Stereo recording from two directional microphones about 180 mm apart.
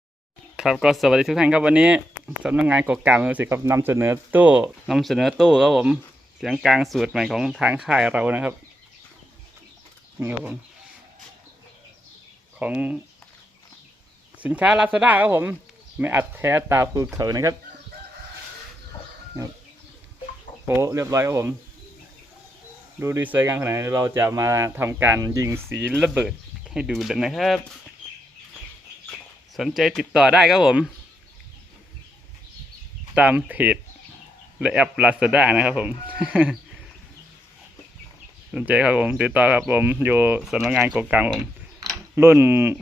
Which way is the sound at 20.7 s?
15° right (ahead or behind).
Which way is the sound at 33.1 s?
10° right (ahead or behind).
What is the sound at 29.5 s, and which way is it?
Speech, centre (ahead or behind).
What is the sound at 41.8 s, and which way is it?
Tick-tock, 15° right (ahead or behind).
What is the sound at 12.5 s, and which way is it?
Speech, 5° right (ahead or behind).